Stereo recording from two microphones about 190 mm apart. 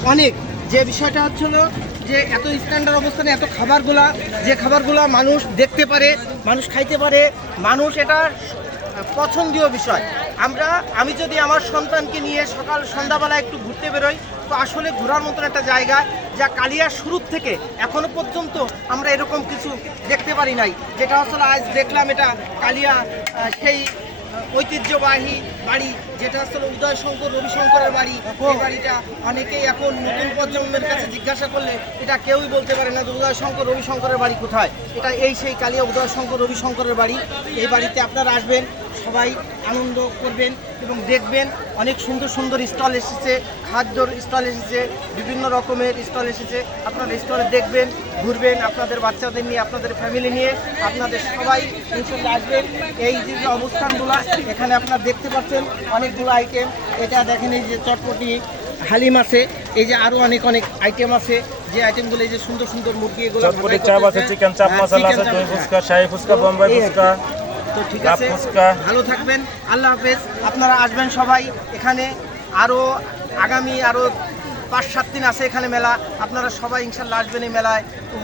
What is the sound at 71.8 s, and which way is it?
Speech, centre (ahead or behind).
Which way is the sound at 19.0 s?
15° right (ahead or behind).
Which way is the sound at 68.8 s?
65° left (ahead or behind).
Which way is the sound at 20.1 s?
25° right (ahead or behind).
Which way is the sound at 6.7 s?
20° left (ahead or behind).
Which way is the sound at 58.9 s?
45° left (ahead or behind).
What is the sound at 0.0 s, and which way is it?
Speech, 45° left (ahead or behind).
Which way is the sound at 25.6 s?
90° right.